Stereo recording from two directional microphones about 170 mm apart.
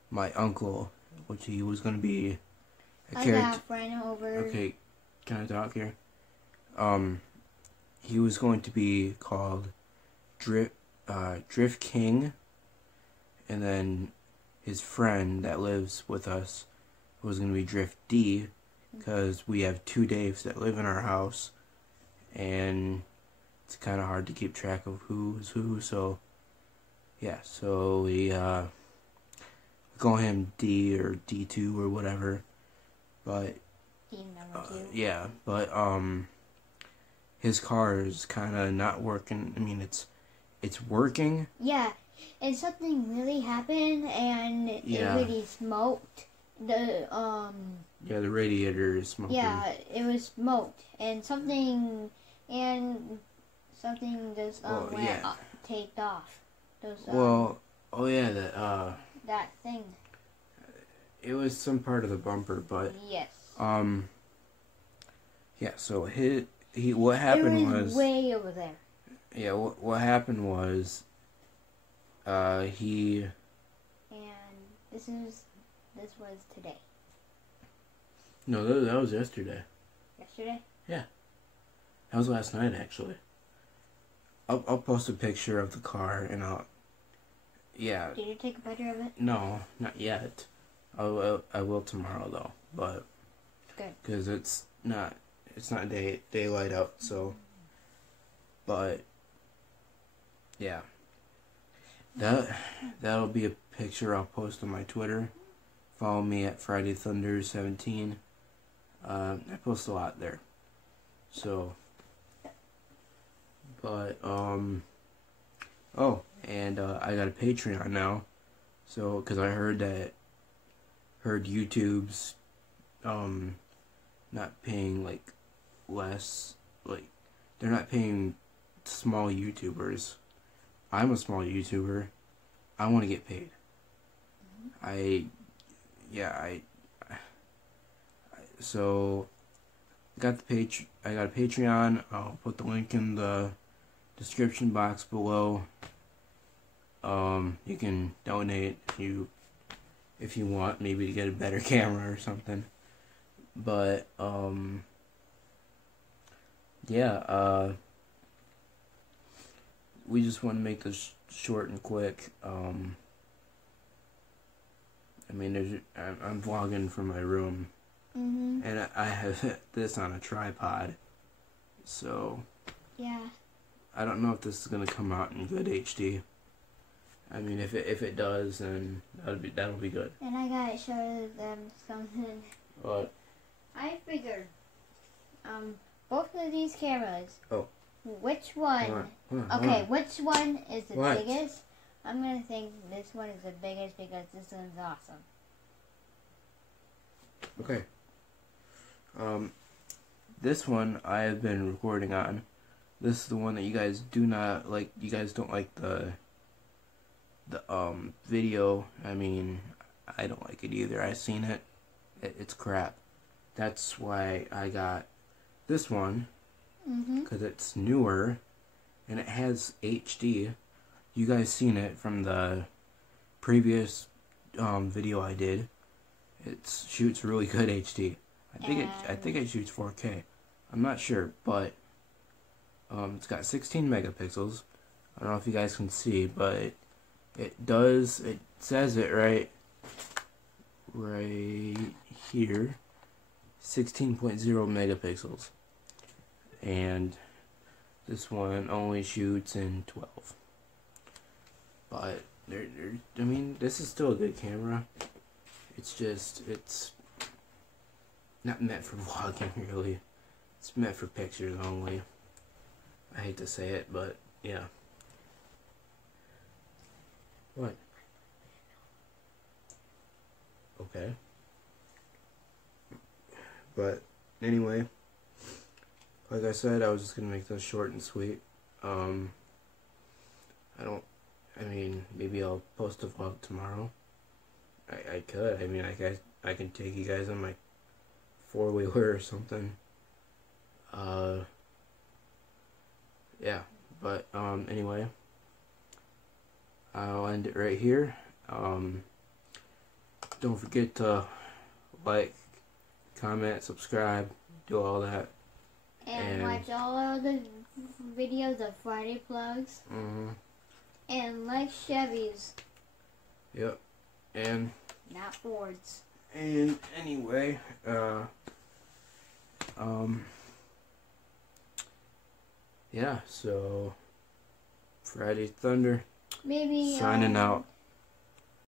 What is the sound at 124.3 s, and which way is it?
Speech, 5° left (ahead or behind).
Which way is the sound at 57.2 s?
5° left (ahead or behind).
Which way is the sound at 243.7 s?
15° left (ahead or behind).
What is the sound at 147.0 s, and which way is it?
Speech, 5° left (ahead or behind).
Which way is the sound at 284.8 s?
10° left (ahead or behind).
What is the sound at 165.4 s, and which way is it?
Speech, 5° left (ahead or behind).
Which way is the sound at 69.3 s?
5° left (ahead or behind).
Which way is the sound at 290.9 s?
10° left (ahead or behind).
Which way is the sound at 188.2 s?
20° right (ahead or behind).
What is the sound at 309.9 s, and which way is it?
Speech, 10° left (ahead or behind).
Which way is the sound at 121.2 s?
5° left (ahead or behind).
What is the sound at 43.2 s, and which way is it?
Child singing, 20° right (ahead or behind).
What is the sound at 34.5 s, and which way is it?
Speech, 5° left (ahead or behind).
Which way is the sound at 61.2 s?
5° left (ahead or behind).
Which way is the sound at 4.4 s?
5° right (ahead or behind).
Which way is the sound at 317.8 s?
15° left (ahead or behind).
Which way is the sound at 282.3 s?
10° left (ahead or behind).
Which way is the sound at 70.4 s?
5° left (ahead or behind).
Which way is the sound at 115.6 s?
5° left (ahead or behind).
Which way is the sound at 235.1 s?
10° left (ahead or behind).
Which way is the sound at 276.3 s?
5° left (ahead or behind).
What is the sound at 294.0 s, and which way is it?
Speech, 5° left (ahead or behind).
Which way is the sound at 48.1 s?
Centre (ahead or behind).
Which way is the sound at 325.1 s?
10° left (ahead or behind).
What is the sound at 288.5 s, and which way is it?
Speech, 10° left (ahead or behind).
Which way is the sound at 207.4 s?
Centre (ahead or behind).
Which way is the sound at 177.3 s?
5° left (ahead or behind).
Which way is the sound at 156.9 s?
Centre (ahead or behind).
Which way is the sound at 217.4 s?
10° left (ahead or behind).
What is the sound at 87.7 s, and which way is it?
Speech, 5° left (ahead or behind).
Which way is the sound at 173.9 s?
5° left (ahead or behind).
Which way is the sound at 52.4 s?
20° right (ahead or behind).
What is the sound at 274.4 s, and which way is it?
Speech, 10° left (ahead or behind).